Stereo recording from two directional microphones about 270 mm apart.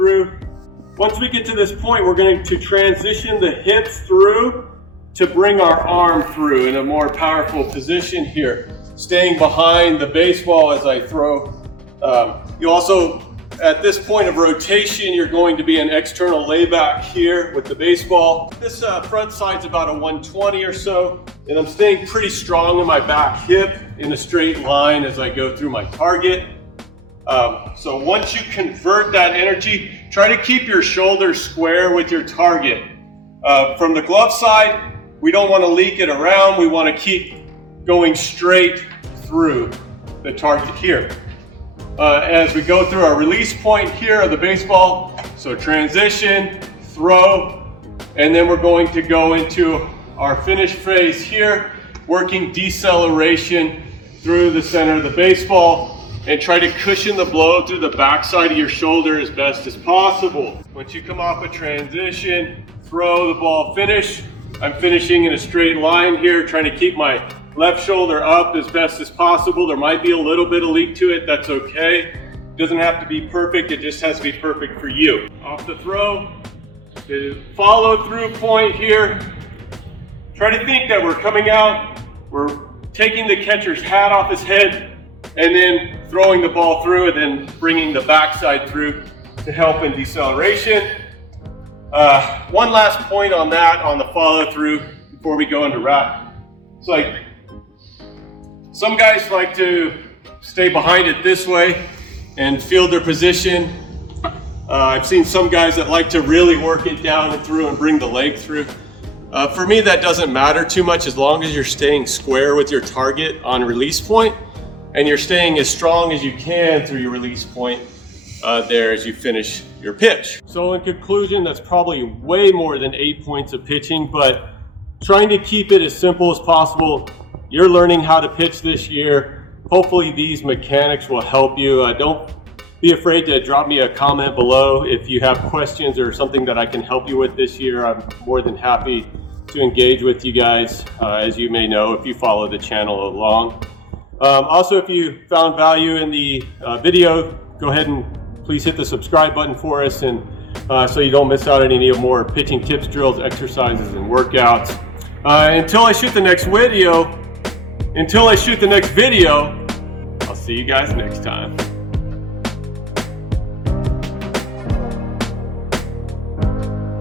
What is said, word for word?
through. Once we get to this point, we're going to transition the hips through to bring our arm through in a more powerful position here, staying behind the baseball as I throw. Um, you also, at this point of rotation, you're going to be an external layback here with the baseball. This uh, front side's about a one twenty or so, and I'm staying pretty strong in my back hip in a straight line as I go through my target. Um, so once you convert that energy, try to keep your shoulders square with your target. Uh, from the glove side, we don't want to leak it around. We want to keep going straight through the target here. Uh, as we go through our release point here of the baseball, so transition, throw, and then we're going to go into our finish phase here, working deceleration through the center of the baseball, and try to cushion the blow through the backside of your shoulder as best as possible. Once you come off a transition, throw the ball, finish. I'm finishing in a straight line here, trying to keep my left shoulder up as best as possible. There might be a little bit of leak to it, that's okay. It doesn't have to be perfect, it just has to be perfect for you. Off the throw, the follow through point here. Try to think that we're coming out, we're taking the catcher's hat off his head, and then throwing the ball through and then bringing the backside through to help in deceleration. Uh, one last point on that, on the follow through before we go into wrap. It's like, some guys like to stay behind it this way and field their position. Uh, I've seen some guys that like to really work it down and through and bring the leg through. Uh, for me, that doesn't matter too much as long as you're staying square with your target on release point and you're staying as strong as you can through your release point uh, there as you finish your pitch. So in conclusion, that's probably way more than eight points of pitching, but trying to keep it as simple as possible. You're learning how to pitch this year. Hopefully these mechanics will help you. Uh, don't be afraid to drop me a comment below if you have questions or something that I can help you with this year. I'm more than happy to engage with you guys, uh, as you may know if you follow the channel along. Um, also, if you found value in the uh, video, go ahead and please hit the subscribe button for us, and uh, so you don't miss out on any more pitching tips, drills, exercises, and workouts. Uh, until I shoot the next video, until I shoot the next video, I'll see you guys next time.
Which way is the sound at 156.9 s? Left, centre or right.
Centre.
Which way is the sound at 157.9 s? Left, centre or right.
Centre.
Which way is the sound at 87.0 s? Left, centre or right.
Centre.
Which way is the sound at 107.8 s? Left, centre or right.
Centre.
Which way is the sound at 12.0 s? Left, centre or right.
Centre.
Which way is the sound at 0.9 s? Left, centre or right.
Centre.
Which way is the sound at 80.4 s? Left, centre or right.
Centre.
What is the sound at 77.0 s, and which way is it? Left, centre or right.
Music, centre.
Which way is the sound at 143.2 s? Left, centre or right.
Centre.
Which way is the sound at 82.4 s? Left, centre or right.
Centre.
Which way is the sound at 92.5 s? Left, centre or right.
Centre.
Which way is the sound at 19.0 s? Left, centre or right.
Centre.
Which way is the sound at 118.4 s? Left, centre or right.
Centre.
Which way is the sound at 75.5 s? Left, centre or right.
Centre.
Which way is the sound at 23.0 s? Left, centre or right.
Centre.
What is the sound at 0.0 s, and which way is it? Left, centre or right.
Music, centre.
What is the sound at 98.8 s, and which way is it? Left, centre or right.
A man's voice, centre.